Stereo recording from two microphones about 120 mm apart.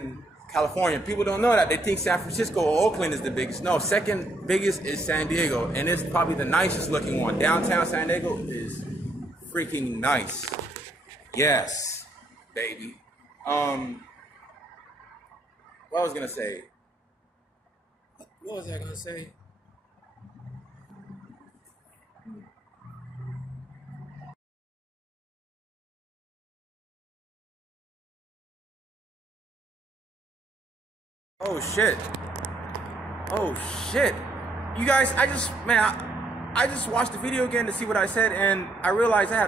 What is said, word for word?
California. People don't know that. They think San Francisco or Oakland is the biggest. No, second biggest is San Diego, and it's probably the nicest looking one. Downtown San Diego is freaking nice. Yes, baby. Um, what I was gonna say? What was I gonna say? Oh shit. Oh shit. You guys, I just, man, I, I just watched the video again to see what I said, and I realized I had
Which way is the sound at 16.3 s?
35° left (ahead or behind).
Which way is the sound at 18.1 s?
35° left (ahead or behind).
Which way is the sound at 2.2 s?
Centre (ahead or behind).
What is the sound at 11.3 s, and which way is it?
Speech, 25° left (ahead or behind).